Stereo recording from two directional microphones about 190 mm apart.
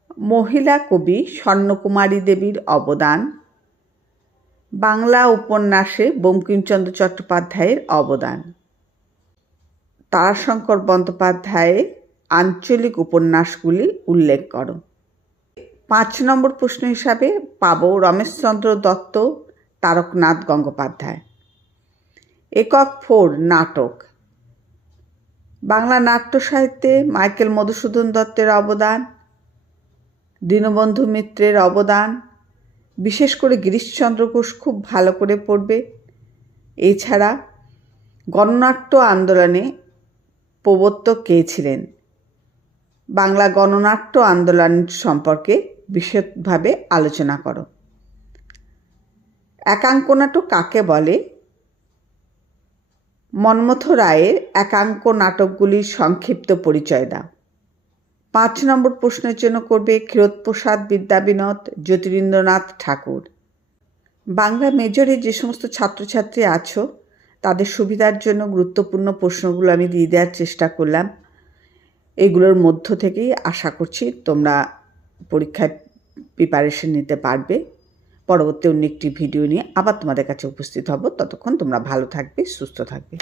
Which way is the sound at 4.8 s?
10° right (ahead or behind).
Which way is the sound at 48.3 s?
15° right (ahead or behind).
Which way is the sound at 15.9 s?
10° right (ahead or behind).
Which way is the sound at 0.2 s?
10° right (ahead or behind).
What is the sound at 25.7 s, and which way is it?
Speech, 15° right (ahead or behind).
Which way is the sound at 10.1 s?
15° right (ahead or behind).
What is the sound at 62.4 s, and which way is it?
Speech, 15° right (ahead or behind).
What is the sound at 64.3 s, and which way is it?
Speech, 15° right (ahead or behind).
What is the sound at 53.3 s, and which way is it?
A woman's voice, 15° right (ahead or behind).